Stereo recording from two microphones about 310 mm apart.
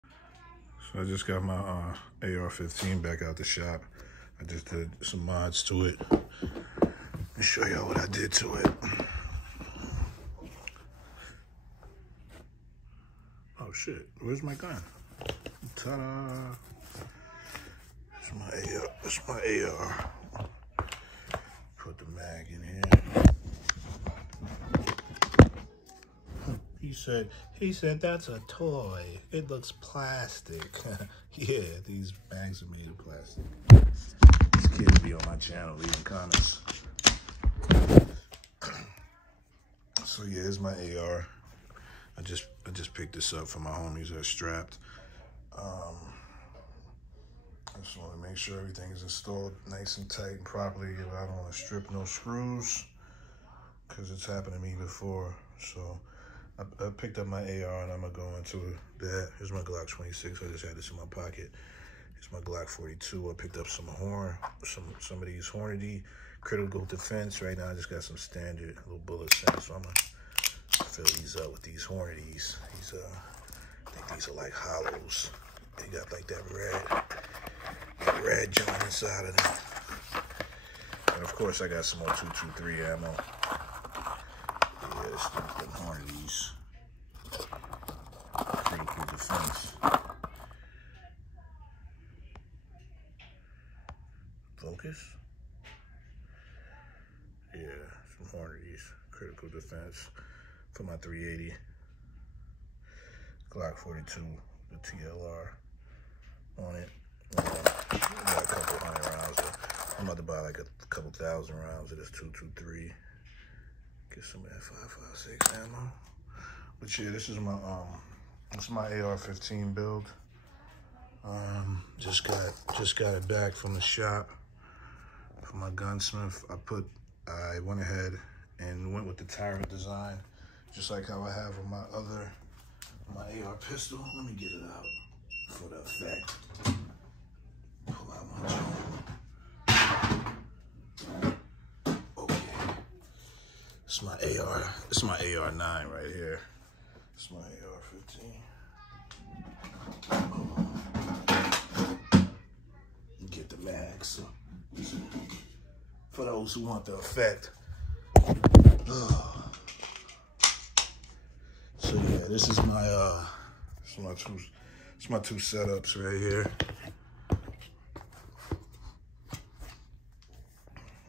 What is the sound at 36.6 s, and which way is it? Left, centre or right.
Mechanisms, centre.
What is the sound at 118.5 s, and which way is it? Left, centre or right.
Speech, centre.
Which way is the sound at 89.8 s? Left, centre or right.
Centre.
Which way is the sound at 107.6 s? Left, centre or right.
Centre.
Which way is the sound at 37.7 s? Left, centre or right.
Centre.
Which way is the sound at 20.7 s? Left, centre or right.
Centre.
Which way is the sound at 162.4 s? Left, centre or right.
Centre.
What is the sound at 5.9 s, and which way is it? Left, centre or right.
Speech, centre.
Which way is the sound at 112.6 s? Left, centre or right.
Centre.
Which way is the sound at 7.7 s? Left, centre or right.
Centre.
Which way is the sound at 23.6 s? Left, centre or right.
Left.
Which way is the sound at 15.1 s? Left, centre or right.
Centre.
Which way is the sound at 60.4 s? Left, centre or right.
Centre.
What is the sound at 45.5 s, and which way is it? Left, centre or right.
Grunt, centre.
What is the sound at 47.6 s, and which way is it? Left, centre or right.
Speech, centre.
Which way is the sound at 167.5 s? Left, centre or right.
Centre.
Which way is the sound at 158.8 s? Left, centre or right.
Centre.